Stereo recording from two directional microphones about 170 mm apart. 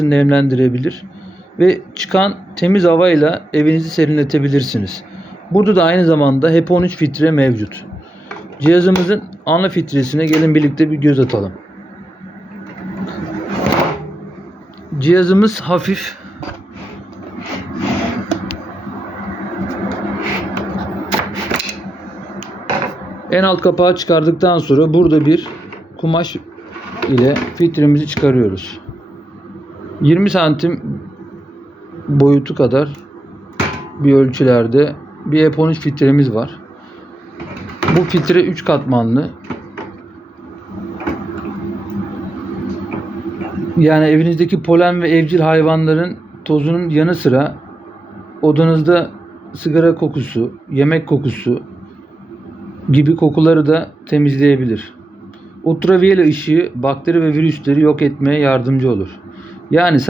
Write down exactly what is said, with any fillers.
nemlendirebilir ve çıkan temiz havayla evinizi serinletebilirsiniz. Burada da aynı zamanda H E P on üç filtre mevcut. Cihazımızın ana filtresine gelin birlikte bir göz atalım. Cihazımız hafif, en alt kapağı çıkardıktan sonra burada bir kumaş ile filtremizi çıkarıyoruz. yirmi santim boyutu kadar bir ölçülerde bir H E P on üç filtremiz var. Bu filtre üç katmanlı. Yani evinizdeki polen ve evcil hayvanların tozunun yanı sıra odanızda sigara kokusu, yemek kokusu gibi kokuları da temizleyebilir. Ultraviyole ışığı bakteri ve virüsleri yok etmeye yardımcı olur. Yani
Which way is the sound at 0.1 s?
5° left (ahead or behind).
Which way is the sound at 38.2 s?
5° left (ahead or behind).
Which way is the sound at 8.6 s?
5° left (ahead or behind).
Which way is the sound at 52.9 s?
10° left (ahead or behind).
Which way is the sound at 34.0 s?
5° left (ahead or behind).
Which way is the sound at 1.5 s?
5° left (ahead or behind).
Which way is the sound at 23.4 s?
15° left (ahead or behind).